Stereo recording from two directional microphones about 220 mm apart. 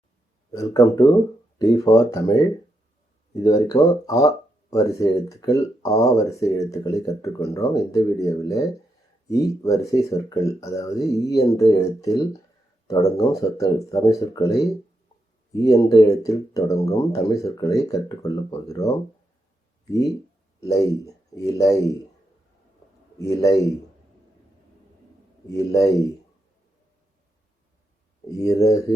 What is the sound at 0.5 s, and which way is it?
Speech, 15° left (ahead or behind).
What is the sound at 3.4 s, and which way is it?
Speech, 15° left (ahead or behind).